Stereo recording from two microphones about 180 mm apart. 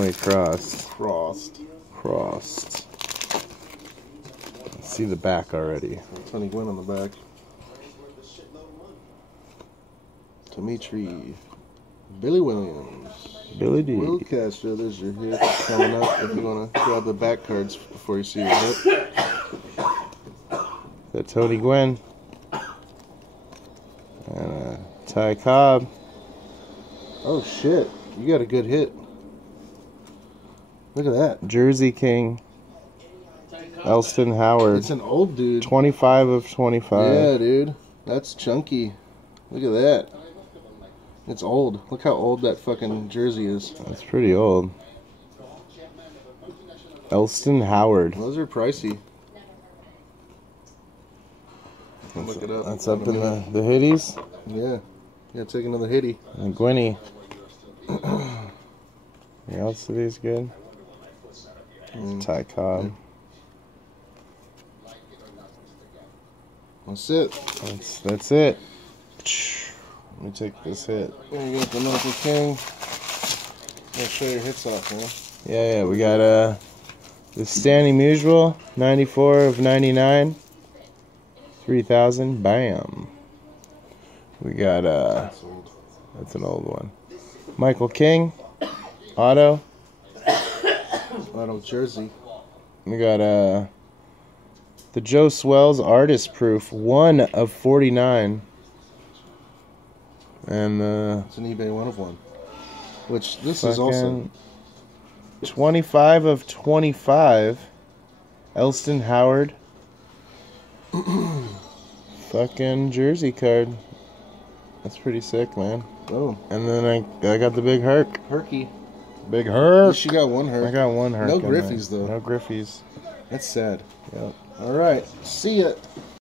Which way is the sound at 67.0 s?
50° left (ahead or behind).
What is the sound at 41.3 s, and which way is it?
Speech, 5° right (ahead or behind).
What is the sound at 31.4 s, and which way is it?
Speech, 15° right (ahead or behind).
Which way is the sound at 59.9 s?
10° left (ahead or behind).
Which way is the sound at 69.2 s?
5° right (ahead or behind).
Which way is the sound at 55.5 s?
45° left (ahead or behind).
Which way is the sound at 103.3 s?
40° left (ahead or behind).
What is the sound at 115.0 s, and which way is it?
Speech, 5° right (ahead or behind).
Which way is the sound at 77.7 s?
10° right (ahead or behind).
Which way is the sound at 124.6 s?
35° left (ahead or behind).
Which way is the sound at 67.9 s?
5° left (ahead or behind).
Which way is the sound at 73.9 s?
45° left (ahead or behind).